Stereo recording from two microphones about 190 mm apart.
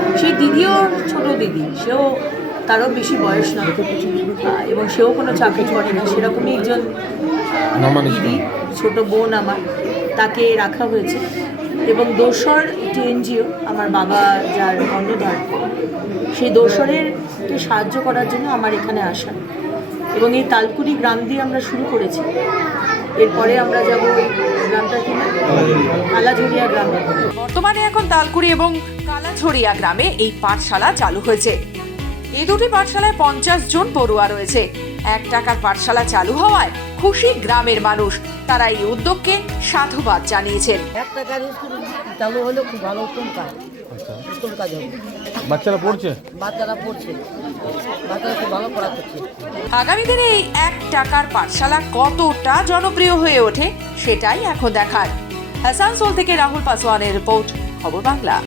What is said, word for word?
সেই দিদিও ছোট দিদি, সেও তারও বেশি বয়স নয় এবং সেও কোনো চাকরি করে না, সেরকমই একজন দিদি, ছোট বোন আমার, তাকে রাখা হয়েছে। এবং দোসর একটি এনজিও, আমার বাবা যার কর্ণধার, সেই দোসরেরকে সাহায্য করার জন্য আমার এখানে আসা। এবং এই তালকুড়ি গ্রাম দিয়ে আমরা শুরু করেছি, এরপরে আমরা যাব ওই গ্রামটা কিনা কালাঝরিয়া গ্রামে। বর্তমানে এখন তালকুড়ি এবং কালাঝরিয়া গ্রামে এই পাঠশালা চালু হয়েছে। এই দুটি পাঠশালায় পঞ্চাশ জন পড়ুয়া রয়েছে। এক টাকার পাঠশালা চালু হওয়ায় খুশি গ্রামের মানুষ, তারা এই উদ্যোগকে সাধুবাদ জানিয়েছেন। এক টাকার স্কুল চালু হলে খুব ভালো উত্তম কাজ, উত্তম কাজ হবে। বাচ্চারা পড়ছে বাচ্চারা পড়ছে বাচ্চারা খুব ভালো পড়া করছে। আগামী দিনে এই এক টাকার পাঠশালা কতটা জনপ্রিয় হয়ে ওঠে সেটাই এখন দেখার। আসানসোল থেকে রাহুল পাসওয়ানের রিপোর্ট, খবর বাংলা।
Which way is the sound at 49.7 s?
15° left (ahead or behind).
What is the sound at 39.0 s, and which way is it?
Speech, 15° left (ahead or behind).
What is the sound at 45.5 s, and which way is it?
Speech, 30° right (ahead or behind).